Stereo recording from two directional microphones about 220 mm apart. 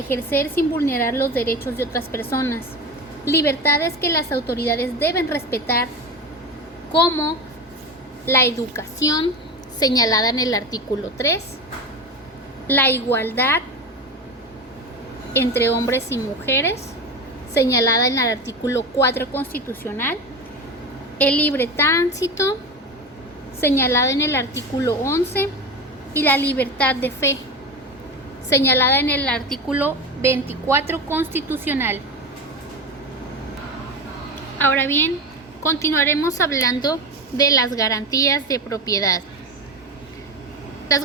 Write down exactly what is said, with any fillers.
ejercer sin vulnerar los derechos de otras personas. Libertades que las autoridades deben respetar, como la educación, señalada en el artículo tres, la igualdad entre hombres y mujeres, señalada en el artículo cuatro constitucional, el libre tránsito, señalada en el artículo once, y la libertad de fe, señalada en el artículo veinticuatro constitucional. Ahora bien, continuaremos hablando de las garantías de propiedad.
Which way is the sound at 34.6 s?
10° left (ahead or behind).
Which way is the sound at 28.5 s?
10° left (ahead or behind).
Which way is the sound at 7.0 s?
10° left (ahead or behind).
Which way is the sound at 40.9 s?
15° left (ahead or behind).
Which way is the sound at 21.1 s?
5° left (ahead or behind).